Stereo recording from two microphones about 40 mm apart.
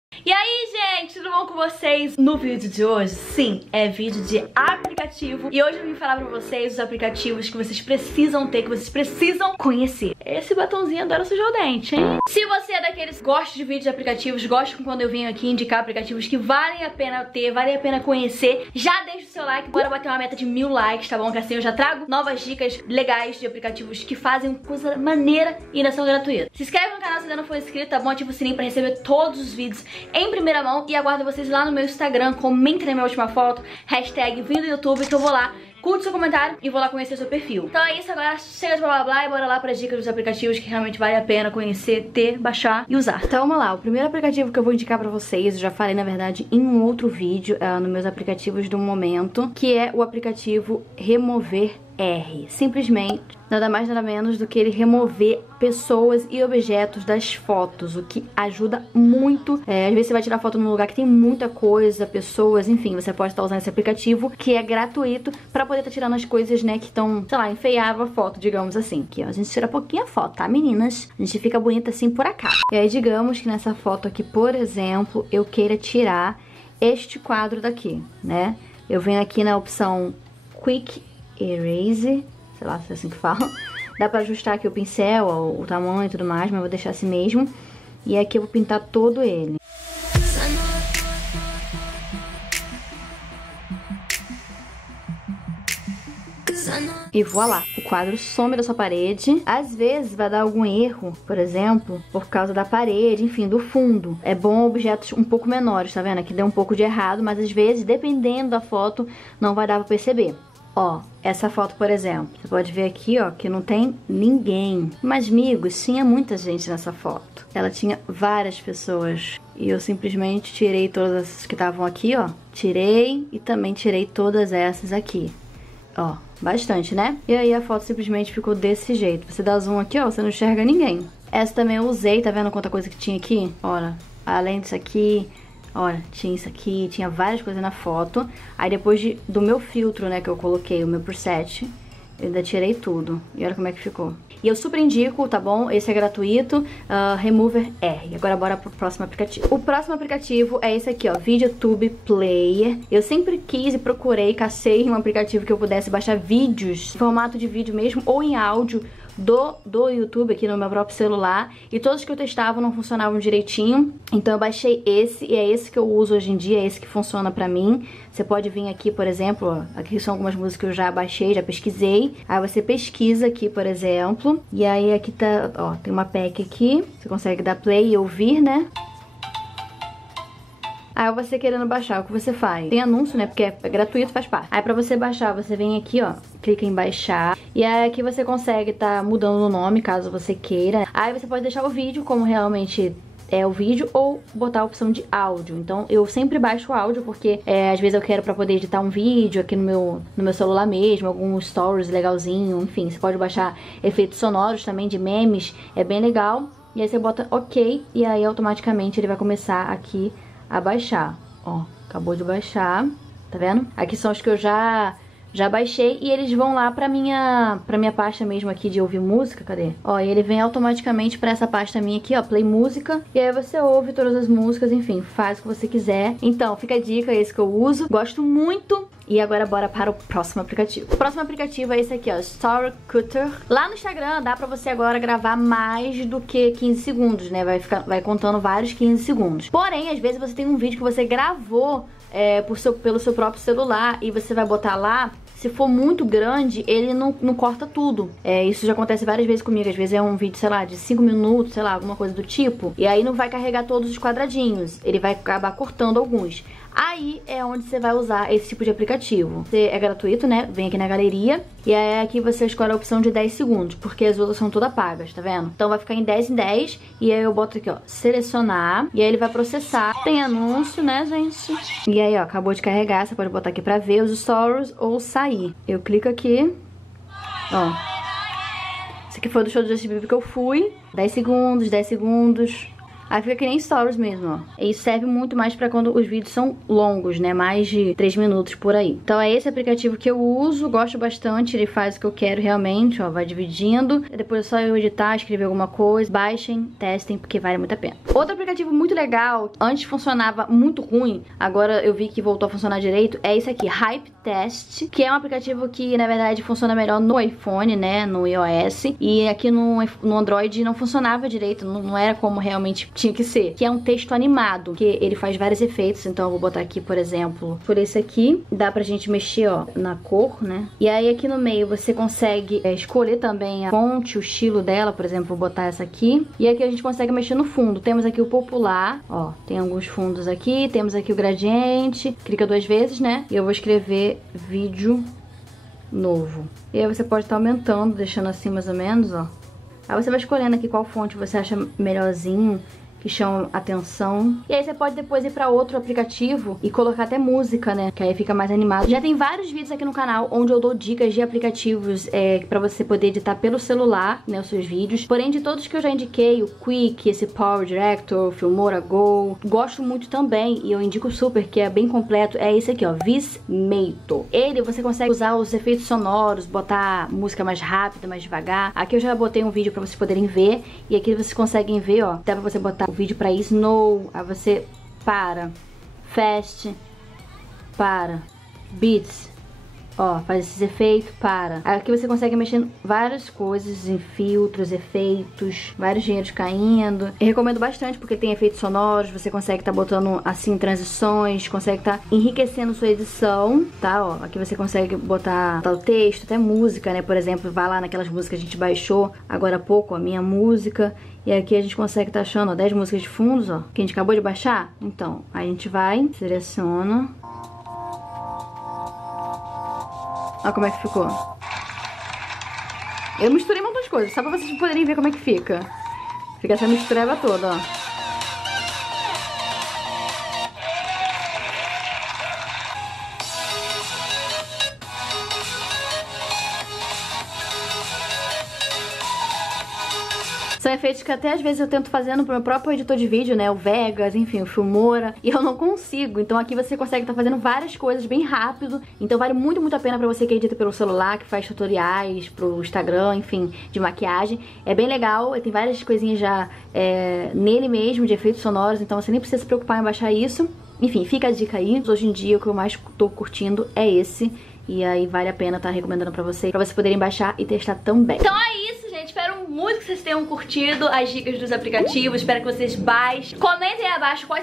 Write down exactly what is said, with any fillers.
E aí, gente, tudo bom com vocês? No vídeo de hoje, sim, é vídeo de aplicativo. E hoje eu vim falar pra vocês os aplicativos que vocês precisam ter, que vocês precisam conhecer. Esse batonzinho adora sujar o dente, hein? Se você é daqueles que gosta de vídeos de aplicativos, gosta quando eu venho aqui indicar aplicativos que valem a pena ter, valem a pena conhecer, já deixa o seu like. Bora bater uma meta de mil likes, tá bom? Que assim eu já trago novas dicas legais de aplicativos que fazem coisa maneira e ainda são gratuitas. Se inscreve no canal se ainda não for inscrito, tá bom? Ativa o sininho pra receber todos os vídeos em primeira mão e aguardo vocês lá no meu Instagram. Comentem na minha última foto, hashtag vindo do YouTube, que eu vou lá, curte seu comentário e vou lá conhecer seu perfil. Então é isso, agora chega de blá blá blá e bora lá para as dicas dos aplicativos que realmente vale a pena conhecer, ter, baixar e usar. Então vamos lá, o primeiro aplicativo que eu vou indicar pra vocês, eu já falei na verdade em um outro vídeo, uh, nos meus aplicativos do momento, que é o aplicativo Remover R. Simplesmente nada mais nada menos do que ele remover pessoas e objetos das fotos, o que ajuda muito. É, às vezes você vai tirar foto num lugar que tem muita coisa, pessoas, enfim, você pode estar usando esse aplicativo que é gratuito pra poder estar tirando as coisas, né, que estão, sei lá, enfeiava a foto, digamos assim. Aqui, ó, a gente tira pouquinho a foto, tá, meninas? A gente fica bonita assim por acaso. E aí, digamos que nessa foto aqui, por exemplo, eu queira tirar este quadro daqui, né? Eu venho aqui na opção Quick Erase, sei lá se é assim que fala. Dá pra ajustar aqui o pincel, o tamanho e tudo mais, mas eu vou deixar assim mesmo. E aqui eu vou pintar todo ele. E voilá, o quadro some da sua parede. Às vezes vai dar algum erro, por exemplo, por causa da parede, enfim, do fundo. É bom objetos um pouco menores, tá vendo? Aqui deu um pouco de errado, mas às vezes, dependendo da foto, não vai dar pra perceber. Ó, essa foto, por exemplo, você pode ver aqui, ó, que não tem ninguém. Mas, amigos, tinha muita gente nessa foto. Ela tinha várias pessoas. E eu simplesmente tirei todas essas que estavam aqui, ó. Tirei e também tirei todas essas aqui. Ó, bastante, né? E aí a foto simplesmente ficou desse jeito. Você dá zoom aqui, ó, você não enxerga ninguém. Essa também eu usei, tá vendo quanta coisa que tinha aqui? Olha, além disso aqui... Olha, tinha isso aqui, tinha várias coisas na foto. Aí depois de, do meu filtro, né, que eu coloquei, o meu preset, eu ainda tirei tudo. E olha como é que ficou. E eu super indico, tá bom? Esse é gratuito, uh, Remover R. Agora bora pro próximo aplicativo. O próximo aplicativo é esse aqui, ó, VideoTube Player. Eu sempre quis e procurei, cacei um aplicativo que eu pudesse baixar vídeos, em formato de vídeo mesmo, ou em áudio, Do, do YouTube aqui no meu próprio celular. E todos que eu testava não funcionavam direitinho. Então eu baixei esse e é esse que eu uso hoje em dia. É esse que funciona pra mim. Você pode vir aqui, por exemplo, ó, aqui são algumas músicas que eu já baixei, já pesquisei. Aí você pesquisa aqui, por exemplo. E aí aqui tá, ó, tem uma pack aqui. Você consegue dar play e ouvir, né? Aí você querendo baixar, o que você faz? Tem anúncio, né? Porque é gratuito, faz parte. Aí pra você baixar, você vem aqui, ó, clica em baixar. E aí aqui você consegue tá mudando o nome, caso você queira. Aí você pode deixar o vídeo como realmente é o vídeo ou botar a opção de áudio. Então eu sempre baixo o áudio porque é, às vezes eu quero pra poder editar um vídeo aqui no meu, no meu celular mesmo, algum stories legalzinho, enfim. Você pode baixar efeitos sonoros também de memes, é bem legal. E aí você bota ok e aí automaticamente ele vai começar aqui a baixar. Ó, acabou de baixar, tá vendo? Aqui são os que eu já já baixei e eles vão lá pra minha pra minha pasta mesmo aqui de ouvir música, cadê? Ó, e ele vem automaticamente pra essa pasta minha aqui, ó, play música, e aí você ouve todas as músicas, enfim, faz o que você quiser. Então, fica a dica, é esse que eu uso, gosto muito. E agora bora para o próximo aplicativo. O próximo aplicativo é esse aqui, ó, Storycutter. Lá no Instagram dá pra você agora gravar mais do que quinze segundos, né? Vai, ficar, vai contando vários quinze segundos. Porém, às vezes você tem um vídeo que você gravou é, por seu, pelo seu próprio celular e você vai botar lá. Se for muito grande, ele não, não corta tudo. É, isso já acontece várias vezes comigo. Às vezes é um vídeo, sei lá, de cinco minutos, sei lá, alguma coisa do tipo. E aí não vai carregar todos os quadradinhos. Ele vai acabar cortando alguns. Aí é onde você vai usar esse tipo de aplicativo. É gratuito, né? Vem aqui na galeria. E aí aqui você escolhe a opção de dez segundos. Porque as outras são todas pagas, tá vendo? Então vai ficar em dez em dez. E aí eu boto aqui, ó, selecionar. E aí ele vai processar. Tem anúncio, né, gente? E aí, ó, acabou de carregar. Você pode botar aqui pra ver os stories ou sair. Eu clico aqui, ó. Esse aqui foi do show do Justin Bieber que eu fui. dez segundos, dez segundos. Aí fica que nem stories mesmo, ó. E isso serve muito mais pra quando os vídeos são longos, né? Mais de três minutos por aí. Então é esse aplicativo que eu uso, gosto bastante. Ele faz o que eu quero realmente, ó. Vai dividindo. Depois é só eu editar, escrever alguma coisa. Baixem, testem, porque vale muito a pena. Outro aplicativo muito legal, antes funcionava muito ruim, agora eu vi que voltou a funcionar direito, é esse aqui, Hypetest, que é um aplicativo que, na verdade, funciona melhor no iPhone, né? No iOS. E aqui no, no Android não funcionava direito, não, não era como realmente tinha que ser, que é um texto animado, que ele faz vários efeitos. Então eu vou botar aqui, por exemplo, por esse aqui, dá pra gente mexer, ó, na cor, né? E aí aqui no meio você consegue é, escolher também a fonte, o estilo dela, por exemplo, vou botar essa aqui. E aqui a gente consegue mexer no fundo. Temos aqui o popular, ó, tem alguns fundos aqui, temos aqui o gradiente, clica duas vezes, né? E eu vou escrever vídeo novo. E aí você pode estar aumentando, deixando assim mais ou menos, ó. Aí você vai escolhendo aqui qual fonte você acha melhorzinho, que chama atenção. E aí você pode depois ir pra outro aplicativo e colocar até música, né? Que aí fica mais animado. Já tem vários vídeos aqui no canal onde eu dou dicas de aplicativos é, pra você poder editar pelo celular, né? Os seus vídeos. Porém, de todos que eu já indiquei, o Quick, esse Power Director, o Filmora Go, gosto muito também, e eu indico super, que é bem completo, é esse aqui, ó, Vismeito. Ele, você consegue usar os efeitos sonoros, botar música mais rápida, mais devagar. Aqui eu já botei um vídeo pra vocês poderem ver. E aqui vocês conseguem ver, ó, dá pra você botar o vídeo pra Snow, aí você para, Fast, para, Beats, ó, faz esses efeitos, para. Aqui você consegue mexer em várias coisas, em filtros, efeitos, vários dinheiros caindo. Eu recomendo bastante porque tem efeitos sonoros, você consegue estar tá botando assim transições, consegue estar tá enriquecendo sua edição, tá, ó. Aqui você consegue botar tá, o texto, até música, né, por exemplo, vai lá naquelas músicas que a gente baixou agora há pouco, a minha música. E aqui a gente consegue estar tá achando, ó, dez músicas de fundos, ó, que a gente acabou de baixar. Então, aí a gente vai, seleciona. Olha como é que ficou. Eu misturei um montão de coisas, só pra vocês poderem ver como é que fica. Fica essa mistureba toda, ó. São efeitos que até às vezes eu tento fazer no meu próprio editor de vídeo, né? O Vegas, enfim, o Filmora. E eu não consigo. Então aqui você consegue estar tá fazendo várias coisas bem rápido. Então vale muito, muito a pena pra você que edita pelo celular, que faz tutoriais pro Instagram, enfim, de maquiagem. É bem legal. Tem várias coisinhas já é, nele mesmo, de efeitos sonoros. Então você nem precisa se preocupar em baixar isso. Enfim, fica a dica aí. Hoje em dia o que eu mais tô curtindo é esse. E aí vale a pena estar tá recomendando pra vocês, pra vocês poderem baixar e testar também. Então é isso, gente. Espero muito que vocês tenham curtido as dicas dos aplicativos. Espero que vocês baixem. Comentem aí abaixo quais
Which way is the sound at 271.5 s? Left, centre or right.
Centre.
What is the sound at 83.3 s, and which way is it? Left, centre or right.
Speech, centre.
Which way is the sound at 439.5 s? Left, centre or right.
Centre.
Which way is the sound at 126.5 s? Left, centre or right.
Left.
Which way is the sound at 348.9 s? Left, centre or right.
Centre.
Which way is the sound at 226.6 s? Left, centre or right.
Centre.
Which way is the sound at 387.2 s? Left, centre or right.
Centre.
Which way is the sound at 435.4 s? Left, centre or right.
Centre.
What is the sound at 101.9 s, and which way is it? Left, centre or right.
Speech, centre.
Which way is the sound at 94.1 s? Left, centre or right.
Centre.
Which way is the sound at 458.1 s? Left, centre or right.
Centre.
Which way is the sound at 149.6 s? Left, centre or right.
Centre.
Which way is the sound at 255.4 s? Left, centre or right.
Centre.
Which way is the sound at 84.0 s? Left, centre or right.
Centre.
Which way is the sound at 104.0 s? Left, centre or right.
Centre.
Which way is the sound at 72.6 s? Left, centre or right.
Left.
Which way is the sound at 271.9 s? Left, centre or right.
Centre.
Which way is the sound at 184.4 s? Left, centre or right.
Centre.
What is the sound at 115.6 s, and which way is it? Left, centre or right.
A woman's voice, left.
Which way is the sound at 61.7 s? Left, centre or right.
Left.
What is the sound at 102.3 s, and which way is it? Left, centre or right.
A woman's voice, left.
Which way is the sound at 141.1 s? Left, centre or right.
Centre.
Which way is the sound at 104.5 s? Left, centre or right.
Left.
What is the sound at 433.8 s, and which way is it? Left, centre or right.
Speech, left.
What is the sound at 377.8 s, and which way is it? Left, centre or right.
A woman's voice, centre.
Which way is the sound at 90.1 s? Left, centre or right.
Centre.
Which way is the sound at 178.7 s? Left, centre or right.
Centre.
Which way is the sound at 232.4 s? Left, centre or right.
Centre.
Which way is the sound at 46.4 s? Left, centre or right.
Left.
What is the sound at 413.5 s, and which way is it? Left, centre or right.
A woman's voice, centre.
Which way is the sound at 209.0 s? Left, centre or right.
Centre.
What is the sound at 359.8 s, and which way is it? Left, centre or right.
Speech, centre.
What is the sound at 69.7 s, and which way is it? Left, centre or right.
A woman's voice, centre.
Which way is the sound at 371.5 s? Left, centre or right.
Centre.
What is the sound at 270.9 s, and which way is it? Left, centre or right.
A woman's voice, left.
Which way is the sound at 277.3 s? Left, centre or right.
Centre.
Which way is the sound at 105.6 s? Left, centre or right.
Left.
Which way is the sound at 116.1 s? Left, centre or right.
Centre.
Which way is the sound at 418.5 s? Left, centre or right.
Centre.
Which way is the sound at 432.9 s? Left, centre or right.
Left.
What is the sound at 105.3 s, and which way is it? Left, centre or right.
A woman's voice, centre.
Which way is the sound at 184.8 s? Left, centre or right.
Centre.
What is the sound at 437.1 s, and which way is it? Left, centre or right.
A woman's voice, centre.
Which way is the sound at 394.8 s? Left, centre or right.
Centre.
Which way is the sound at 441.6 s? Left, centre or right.
Centre.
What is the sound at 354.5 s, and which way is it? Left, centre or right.
Speech, centre.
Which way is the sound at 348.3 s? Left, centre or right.
Right.